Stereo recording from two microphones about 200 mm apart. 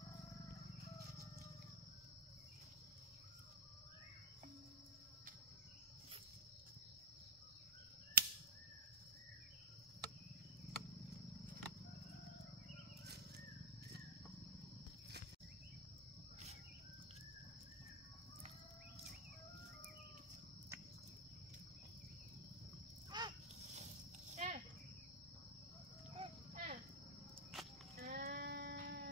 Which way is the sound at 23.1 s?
20° right (ahead or behind).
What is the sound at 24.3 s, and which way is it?
Cricket, 40° right (ahead or behind).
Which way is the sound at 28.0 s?
50° right (ahead or behind).